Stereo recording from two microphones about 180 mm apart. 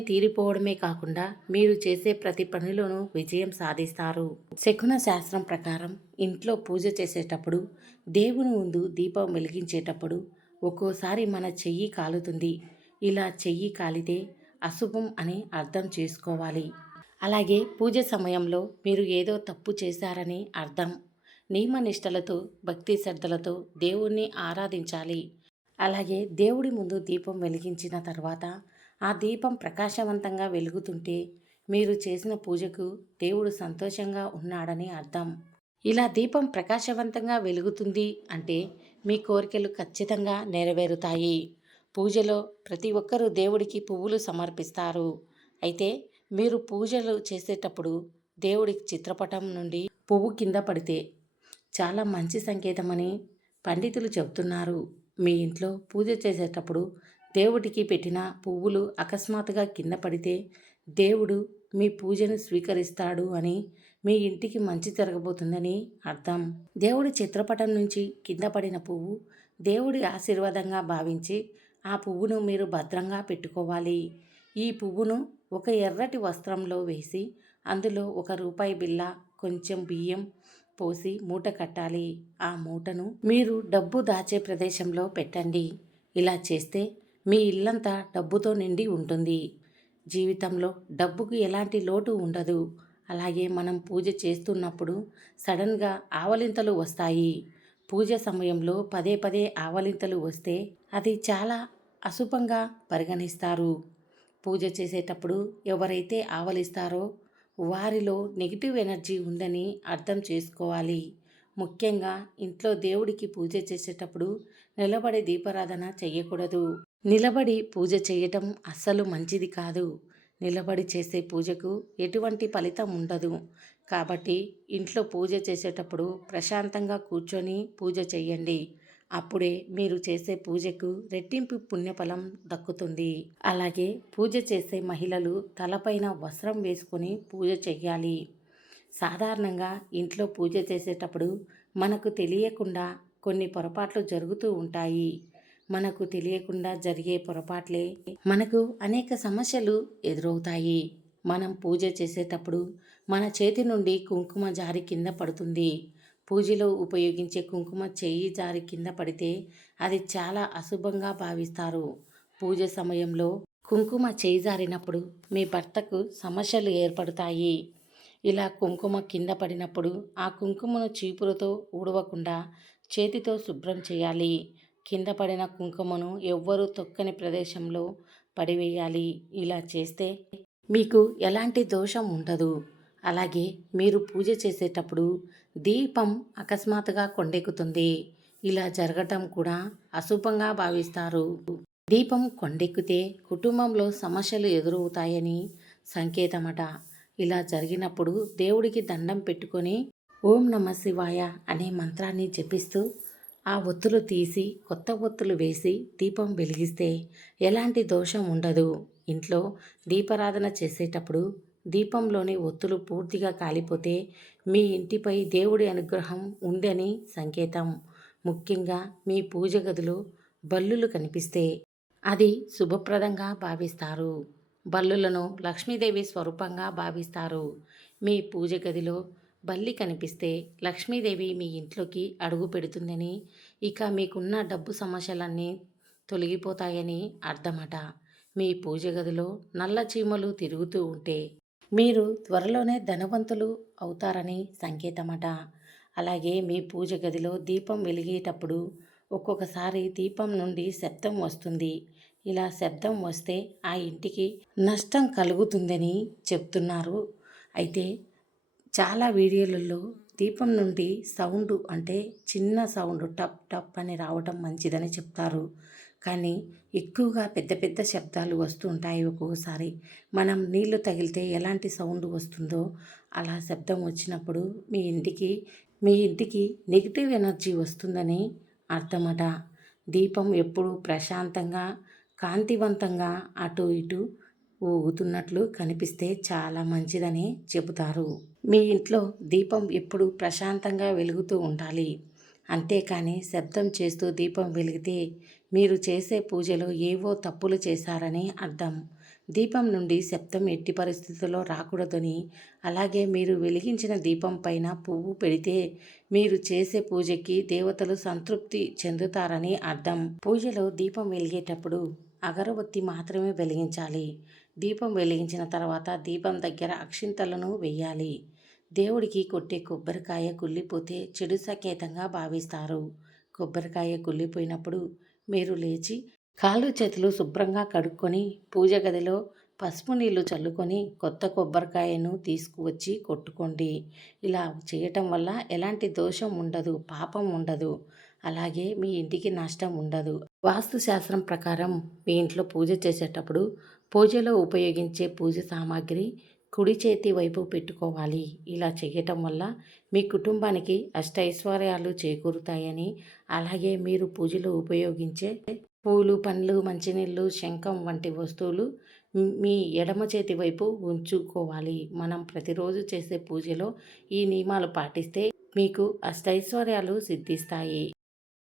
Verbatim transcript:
తీరిపోవడమే కాకుండా మీరు చేసే ప్రతి పనిలోనూ విజయం సాధిస్తారు. శకున శాస్త్రం ప్రకారం ఇంట్లో పూజ చేసేటప్పుడు, దేవుని ముందు దీపం వెలిగించేటప్పుడు ఒక్కోసారి మన చెయ్యి కాలుతుంది. ఇలా చెయ్యి కాలితే అశుభం అని అర్థం చేసుకోవాలి. అలాగే పూజ సమయంలో మీరు ఏదో తప్పు చేశారని అర్థం. నియమనిష్టలతో భక్తి శ్రద్ధలతో దేవుణ్ణి ఆరాధించాలి. అలాగే దేవుడి ముందు దీపం వెలిగించిన తర్వాత ఆ దీపం ప్రకాశవంతంగా వెలుగుతుంటే మీరు చేసిన పూజకు దేవుడు సంతోషంగా ఉన్నాడని అర్థం. ఇలా దీపం ప్రకాశవంతంగా వెలుగుతుంది అంటే మీ కోరికలు ఖచ్చితంగా నెరవేరుతాయి. పూజలో ప్రతి ఒక్కరూ దేవుడికి పువ్వులు సమర్పిస్తారు. అయితే మీరు పూజలు చేసేటప్పుడు దేవుడి చిత్రపటం నుండి పువ్వు కింద పడితే చాలా మంచి సంకేతమని పండితులు చెబుతున్నారు. మీ ఇంట్లో పూజ చేసేటప్పుడు దేవుడికి పెట్టిన పువ్వులు అకస్మాత్తుగా కింద పడితే దేవుడు మీ పూజను స్వీకరిస్తాడు అని, మీ ఇంటికి మంచి జరగబోతుందని అర్థం. దేవుడి చిత్రపటం నుంచి కింద పడిన పువ్వు దేవుడి ఆశీర్వాదంగా భావించి ఆ పువ్వును మీరు భద్రంగా పెట్టుకోవాలి. ఈ పువ్వును ఒక ఎర్రటి వస్త్రంలో వేసి అందులో ఒక రూపాయి బిళ్ళ, కొంచెం బియ్యం పోసి మూట కట్టాలి. ఆ మూటను మీరు డబ్బు దాచే ప్రదేశంలో పెట్టండి. ఇలా చేస్తే మీ ఇల్లంతా డబ్బుతో నిండి ఉంటుంది. జీవితంలో డబ్బుకు ఎలాంటి లోటు ఉండదు. అలాగే మనం పూజ చేస్తున్నప్పుడు సడన్గా ఆవలింతలు వస్తాయి. పూజ సమయంలో పదే పదే ఆవలింతలు వస్తే అది చాలా అశుభంగా పరిగణిస్తారు. పూజ చేసేటప్పుడు ఎవరైతే ఆవలిస్తారో వారిలో నెగిటివ్ ఎనర్జీ ఉందని అర్థం చేసుకోవాలి. ముఖ్యంగా ఇంట్లో దేవుడికి పూజ చేసేటప్పుడు నిలబడి దీపారాధన చేయకూడదు. నిలబడి పూజ చేయటం అస్సలు మంచిది కాదు. నిలబడి చేసే పూజకు ఎటువంటి ఫలితం ఉండదు. కాబట్టి ఇంట్లో పూజ చేసేటప్పుడు ప్రశాంతంగా కూర్చొని పూజ చేయండి. అప్పుడే మీరు చేసే పూజకు రెట్టింపు పుణ్యఫలం దక్కుతుంది. అలాగే పూజ చేసే మహిళలు తలపైన వస్త్రం వేసుకొని పూజ చెయ్యాలి. సాధారణంగా ఇంట్లో పూజ చేసేటప్పుడు మనకు తెలియకుండా కొన్ని పొరపాట్లు జరుగుతూ ఉంటాయి. మనకు తెలియకుండా జరిగే పొరపాట్లే మనకు అనేక సమస్యలు ఎదురవుతాయి. మనం పూజ చేసేటప్పుడు మన చేతి నుండి కుంకుమ జారి కింద పడుతుంది. పూజలో ఉపయోగించే కుంకుమ చెయ్యి జారి కింద పడితే అది చాలా అశుభంగా భావిస్తారు. పూజ సమయంలో కుంకుమ చెయ్యి జారినప్పుడు మీ భర్తకు సమస్యలు ఏర్పడతాయి. ఇలా కుంకుమ కింద పడినప్పుడు ఆ కుంకుమను చీపురుతో ఊడవకుండా చేతితో శుభ్రం చేయాలి. కింద పడిన కుంకుమను ఎవ్వరూ తొక్కని ప్రదేశంలో పడివేయాలి. ఇలా చేస్తే మీకు ఎలాంటి దోషం ఉండదు. అలాగే మీరు పూజ చేసేటప్పుడు దీపం అకస్మాత్తుగా కొండెక్కుతుంది. ఇలా జరగటం కూడా అశుభంగా భావిస్తారు. దీపం కొండెక్కితే కుటుంబంలో సమస్యలు ఎదురవుతాయని సంకేతమట. ఇలా జరిగినప్పుడు దేవుడికి దండం పెట్టుకొని ఓం నమ శివాయ అనే మంత్రాన్ని జపిస్తూ ఆ ఒత్తులు తీసి కొత్త ఒత్తులు వేసి దీపం వెలిగిస్తే ఎలాంటి దోషం ఉండదు. ఇంట్లో దీపారాధన చేసేటప్పుడు దీపంలోని ఒత్తులు పూర్తిగా కాలిపోతే మీ ఇంటిపై దేవుడి అనుగ్రహం ఉందని సంకేతం. ముఖ్యంగా మీ పూజ గదిలో బల్లులు కనిపిస్తే అది శుభప్రదంగా భావిస్తారు. బల్లులను లక్ష్మీదేవి స్వరూపంగా భావిస్తారు. మీ పూజ గదిలో బల్లి కనిపిస్తే లక్ష్మీదేవి మీ ఇంట్లోకి అడుగు పెడుతుందని, ఇక మీకున్న డబ్బు సమస్యలన్నీ తొలగిపోతాయని అర్థమట. మీ పూజ గదిలో నల్ల చీమలు తిరుగుతూ ఉంటే మీరు త్వరలోనే ధనవంతులు అవుతారని సంకేతమట. అలాగే మీ పూజ గదిలో దీపం వెలిగేటప్పుడు ఒక్కొక్కసారి దీపం నుండి శబ్దం వస్తుంది. ఇలా శబ్దం వస్తే ఆ ఇంటికి నష్టం కలుగుతుందని చెప్తున్నారు. అయితే చాలా వీడియోలలో దీపం నుండి సౌండ్ అంటే చిన్న సౌండ్ టప్ టప్ అని రావటం మంచిదని చెప్తారు. కానీ ఎక్కువగా పెద్ద పెద్ద శబ్దాలు వస్తూ ఉంటాయి. ఒక్కొక్కసారి మనం నీళ్లు తగిలితే ఎలాంటి సౌండ్ వస్తుందో అలా శబ్దం వచ్చినప్పుడు మీ ఇంటికి మీ ఇంటికి నెగిటివ్ ఎనర్జీ వస్తుందని అర్థమట. దీపం ఎప్పుడు ప్రశాంతంగా కాంతివంతంగా అటు ఇటు ఊగుతున్నట్లు కనిపిస్తే చాలా మంచిదని చెబుతారు. మీ ఇంట్లో దీపం ఎప్పుడు ప్రశాంతంగా వెలుగుతూ ఉండాలి. అంతేకాని శబ్దం చేస్తూ దీపం వెలిగితే మీరు చేసే పూజలో ఏవో తప్పులు చేశారని అర్థం. దీపం నుండి శబ్దం ఎట్టి పరిస్థితుల్లో రాకూడదని, అలాగే మీరు వెలిగించిన దీపం పైన పువ్వు పెడితే మీరు చేసే పూజకి దేవతలు సంతృప్తి చెందుతారని అర్థం. పూజలో దీపం వెలిగేటప్పుడు అగరబత్తి మాత్రమే వెలిగించాలి. దీపం వెలిగించిన తర్వాత దీపం దగ్గర అక్షింతలను వేయాలి. దేవుడికి కొట్టే కొబ్బరికాయ కుళ్ళిపోతే చెడు సంకేతంగా భావిస్తారు. కొబ్బరికాయ కుళ్ళిపోయినప్పుడు మీరు లేచి కాళ్ళు చేతులు శుభ్రంగా కడుక్కొని పూజ గదిలో పసుపు నీళ్లు చల్లుకొని కొత్త కొబ్బరికాయను తీసుకువచ్చి కొట్టుకోండి. ఇలా చేయటం వల్ల ఎలాంటి దోషం ఉండదు, పాపం ఉండదు, అలాగే మీ ఇంటికి నష్టం ఉండదు. వాస్తు శాస్త్రం ప్రకారం మీ ఇంట్లో పూజ చేసేటప్పుడు పూజలో ఉపయోగించే పూజ సామాగ్రి కుడి చేతి వైపు పెట్టుకోవాలి. ఇలా చేయటం వల్ల మీ కుటుంబానికి అష్టైశ్వర్యాలు చేకూరుతాయని, అలాగే మీరు పూజలో ఉపయోగించే పూలు, పండ్లు, మంచినీళ్ళు, శంఖం వంటి వస్తువులు మీ ఎడమ చేతి వైపు ఉంచుకోవాలి. మనం ప్రతిరోజు చేసే పూజలో ఈ నియమాలు పాటిస్తే మీకు అష్టైశ్వర్యాలు సిద్ధిస్తాయి.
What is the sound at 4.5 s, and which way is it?
Speech, 5° left (ahead or behind).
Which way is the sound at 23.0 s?
Centre (ahead or behind).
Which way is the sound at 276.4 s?
10° right (ahead or behind).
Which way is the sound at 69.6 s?
5° right (ahead or behind).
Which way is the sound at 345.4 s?
5° right (ahead or behind).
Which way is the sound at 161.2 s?
5° right (ahead or behind).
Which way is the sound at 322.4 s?
5° right (ahead or behind).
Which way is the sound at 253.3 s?
5° right (ahead or behind).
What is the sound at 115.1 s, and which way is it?
A woman's voice, 5° right (ahead or behind).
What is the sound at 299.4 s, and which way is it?
Speech, 5° right (ahead or behind).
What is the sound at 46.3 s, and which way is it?
Speech, centre (ahead or behind).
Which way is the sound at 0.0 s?
5° right (ahead or behind).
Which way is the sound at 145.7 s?
10° right (ahead or behind).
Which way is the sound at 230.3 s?
5° right (ahead or behind).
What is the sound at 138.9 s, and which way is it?
Speech, 10° right (ahead or behind).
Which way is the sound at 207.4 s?
5° right (ahead or behind).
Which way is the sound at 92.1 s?
Centre (ahead or behind).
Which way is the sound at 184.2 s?
Centre (ahead or behind).